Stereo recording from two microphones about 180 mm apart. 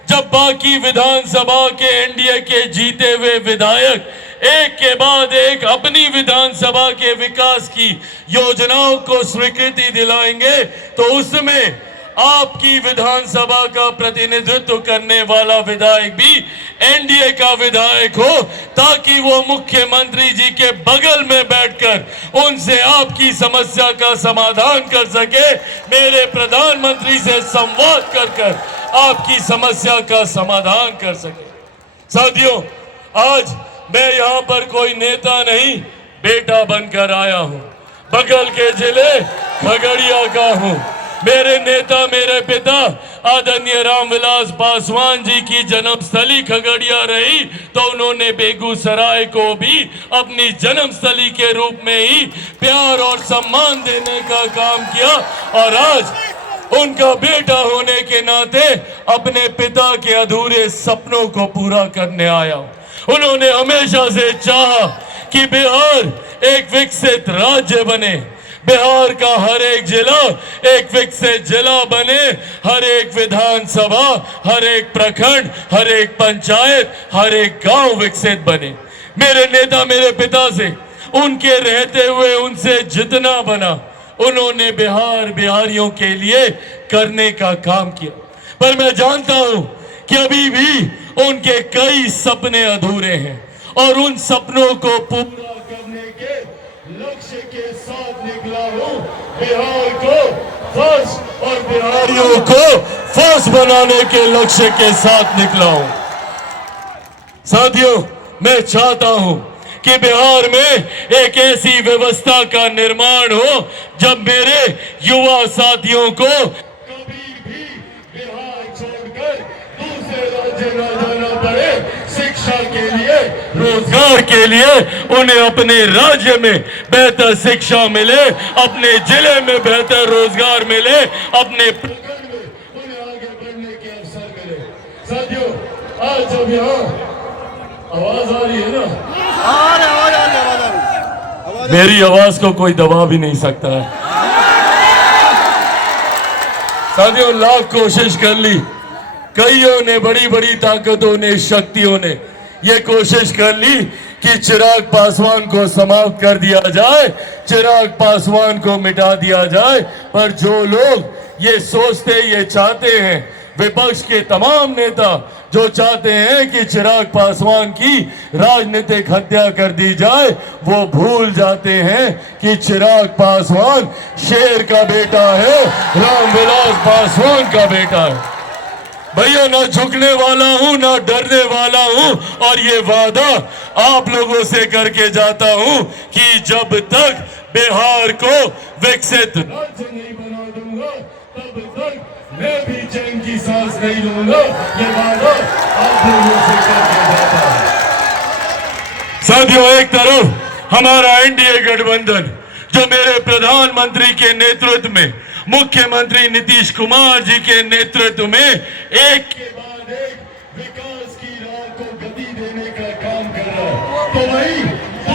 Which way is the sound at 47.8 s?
10° right (ahead or behind).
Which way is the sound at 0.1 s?
15° right (ahead or behind).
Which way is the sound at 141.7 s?
10° right (ahead or behind).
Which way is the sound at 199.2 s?
10° right (ahead or behind).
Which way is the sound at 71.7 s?
10° right (ahead or behind).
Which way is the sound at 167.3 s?
15° right (ahead or behind).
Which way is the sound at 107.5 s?
15° right (ahead or behind).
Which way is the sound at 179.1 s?
15° right (ahead or behind).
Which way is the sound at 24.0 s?
15° right (ahead or behind).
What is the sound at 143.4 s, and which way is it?
A man's voice, 15° right (ahead or behind).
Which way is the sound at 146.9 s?
15° right (ahead or behind).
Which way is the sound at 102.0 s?
15° right (ahead or behind).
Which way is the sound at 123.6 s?
10° right (ahead or behind).